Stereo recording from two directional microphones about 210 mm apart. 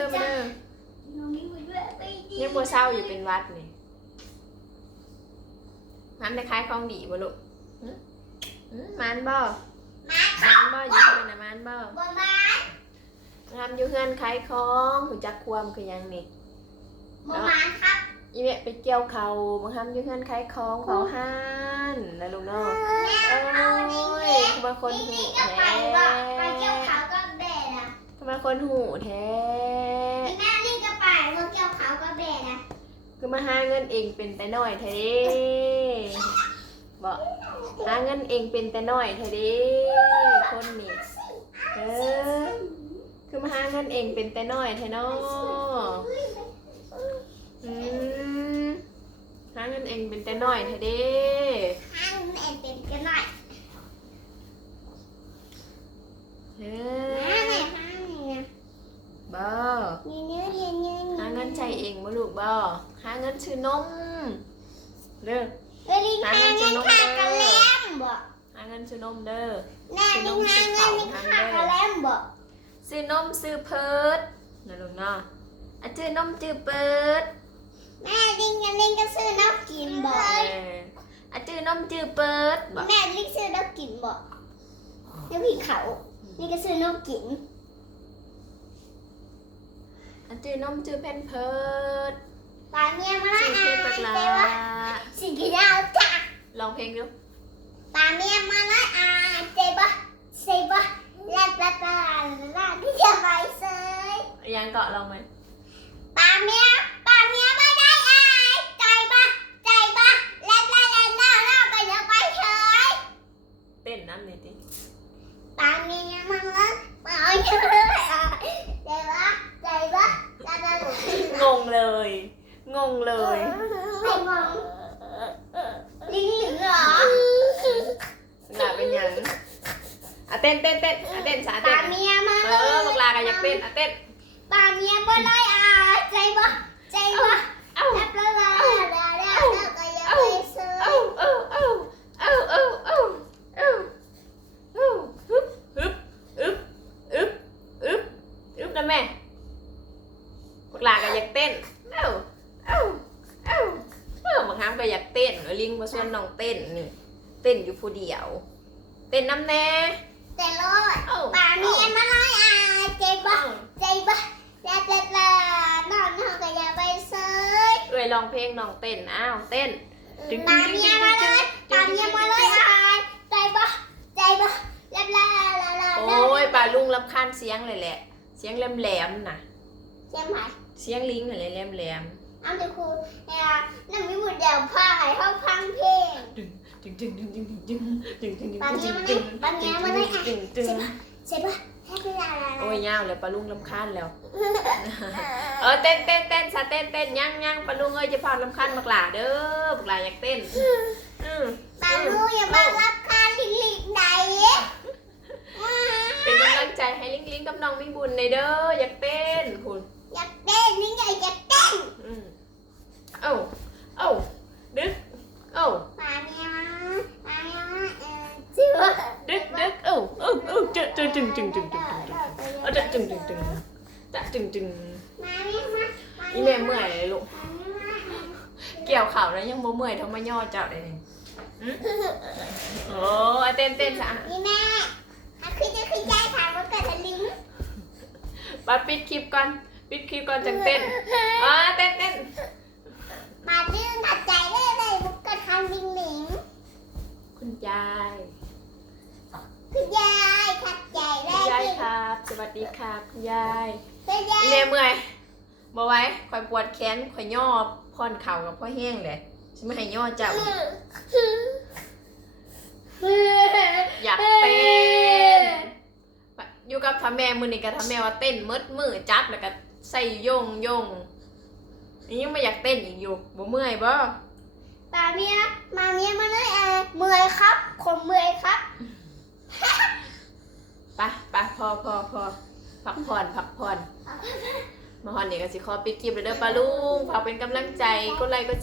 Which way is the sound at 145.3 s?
5° left (ahead or behind).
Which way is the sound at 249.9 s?
20° left (ahead or behind).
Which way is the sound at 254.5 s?
Centre (ahead or behind).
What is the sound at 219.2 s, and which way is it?
A woman's voice, centre (ahead or behind).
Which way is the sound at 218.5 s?
15° left (ahead or behind).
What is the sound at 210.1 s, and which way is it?
Child singing, 15° left (ahead or behind).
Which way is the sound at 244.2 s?
15° left (ahead or behind).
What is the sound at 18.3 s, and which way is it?
A woman's voice, 10° left (ahead or behind).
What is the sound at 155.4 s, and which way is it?
A woman's voice, centre (ahead or behind).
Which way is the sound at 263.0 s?
20° left (ahead or behind).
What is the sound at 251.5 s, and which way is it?
Child singing, centre (ahead or behind).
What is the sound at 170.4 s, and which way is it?
Child singing, 15° left (ahead or behind).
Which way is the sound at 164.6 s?
15° left (ahead or behind).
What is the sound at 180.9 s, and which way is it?
Speech, centre (ahead or behind).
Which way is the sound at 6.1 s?
Centre (ahead or behind).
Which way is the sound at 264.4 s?
Centre (ahead or behind).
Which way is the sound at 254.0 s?
20° left (ahead or behind).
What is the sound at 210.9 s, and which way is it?
A child's voice, 15° left (ahead or behind).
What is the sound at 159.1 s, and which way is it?
A woman's voice, centre (ahead or behind).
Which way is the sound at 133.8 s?
5° left (ahead or behind).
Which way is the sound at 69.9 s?
30° left (ahead or behind).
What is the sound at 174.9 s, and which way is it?
Child singing, 15° left (ahead or behind).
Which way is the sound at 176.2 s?
Centre (ahead or behind).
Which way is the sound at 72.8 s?
Centre (ahead or behind).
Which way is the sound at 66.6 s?
35° left (ahead or behind).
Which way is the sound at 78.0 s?
35° left (ahead or behind).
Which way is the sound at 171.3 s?
15° left (ahead or behind).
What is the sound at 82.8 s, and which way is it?
A child's voice, 30° left (ahead or behind).